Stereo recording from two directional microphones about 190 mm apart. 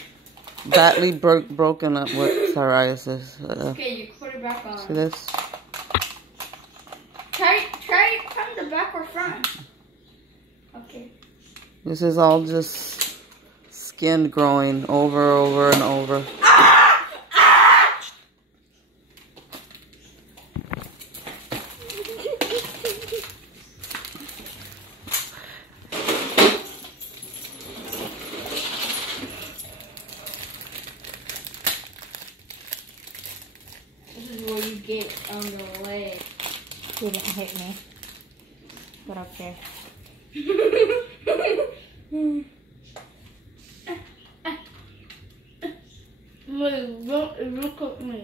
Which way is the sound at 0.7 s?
20° right (ahead or behind).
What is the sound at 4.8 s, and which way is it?
Speech, 15° right (ahead or behind).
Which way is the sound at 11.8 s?
15° right (ahead or behind).